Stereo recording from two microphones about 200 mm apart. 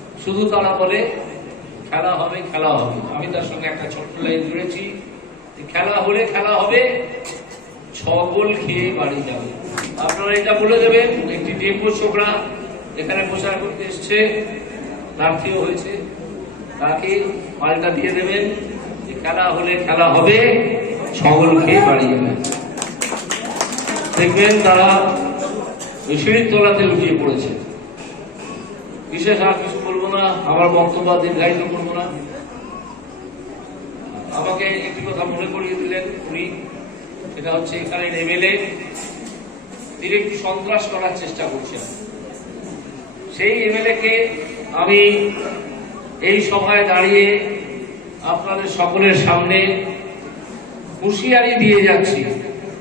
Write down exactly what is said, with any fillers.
শুধু তারা বলে খেলা হবে খেলা হবে। আমি তার সঙ্গে একটা ছোট্ট লাইন জুড়েছি, খেলা হলে খেলা হবে, ছ গোল খেয়ে বাড়ি যাবে। আপনারা এটা বলে দেবেন। একটি ডেপো ছোকরা এখানে প্রচার করতে এসছে, প্রার্থীও হয়েছে, তাকে পাল্টা দিয়ে দেবেন যে খেলা হলে খেলা হবে, ছ গোল খেয়ে বাড়ি যাবে। দেখবেন তারা সিঁড়ির তলাতে লুকিয়ে পড়েছে। বিশেষ আর কিছু বলবো না, আমার বক্তব্য দীর্ঘায়িত করবো না। আমাকে একটি কথা মনে করিয়ে দিলেন উনি, সেটা হচ্ছে এখানে এমএলএ তিনি একটু সন্ত্রাস করার চেষ্টা করছেন। সেই এমএলএ কে আমি এই সভায় দাঁড়িয়ে আপনাদের সকলের সামনে হুঁশিয়ারি দিয়ে যাচ্ছি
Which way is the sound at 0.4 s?
55° right (ahead or behind).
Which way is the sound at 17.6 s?
55° right (ahead or behind).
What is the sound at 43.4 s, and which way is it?
A man's voice, 55° right (ahead or behind).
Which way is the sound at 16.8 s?
55° right (ahead or behind).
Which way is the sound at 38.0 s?
55° right (ahead or behind).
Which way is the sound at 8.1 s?
55° right (ahead or behind).